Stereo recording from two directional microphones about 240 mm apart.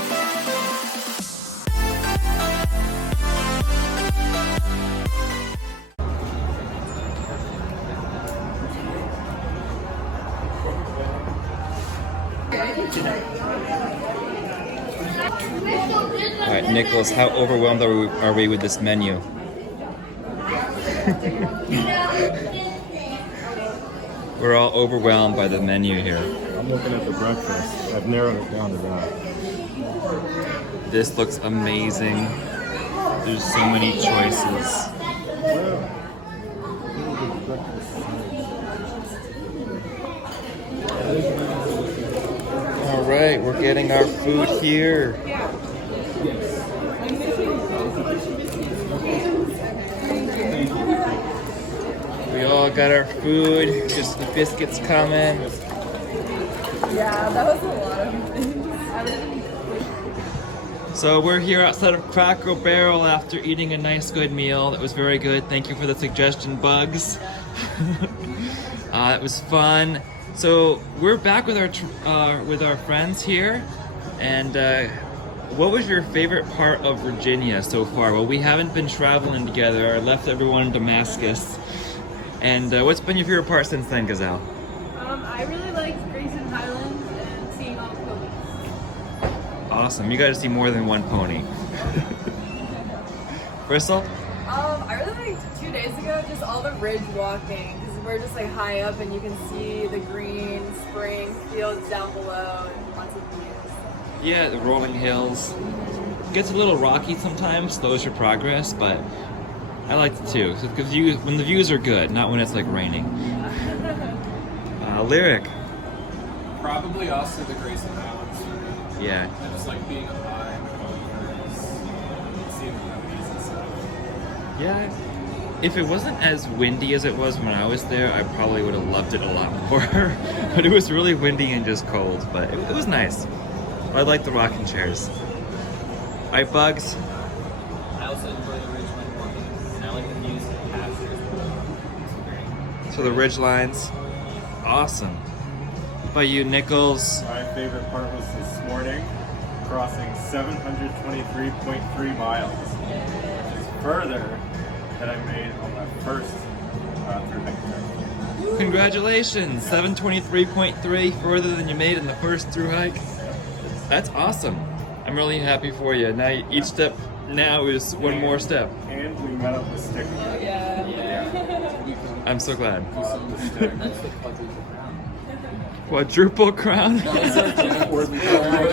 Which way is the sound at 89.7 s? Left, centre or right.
Centre.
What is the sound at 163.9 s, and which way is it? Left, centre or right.
Speech, centre.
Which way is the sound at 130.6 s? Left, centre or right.
Centre.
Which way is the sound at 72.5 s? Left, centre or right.
Centre.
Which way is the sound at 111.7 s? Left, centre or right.
Centre.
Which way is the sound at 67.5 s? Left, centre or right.
Centre.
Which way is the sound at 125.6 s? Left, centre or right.
Centre.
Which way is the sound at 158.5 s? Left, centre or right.
Centre.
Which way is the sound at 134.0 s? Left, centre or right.
Centre.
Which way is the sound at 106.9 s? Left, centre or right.
Left.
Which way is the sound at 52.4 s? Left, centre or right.
Centre.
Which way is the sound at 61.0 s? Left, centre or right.
Centre.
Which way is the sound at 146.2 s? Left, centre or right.
Centre.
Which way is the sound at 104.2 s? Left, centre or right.
Centre.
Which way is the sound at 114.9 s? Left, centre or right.
Centre.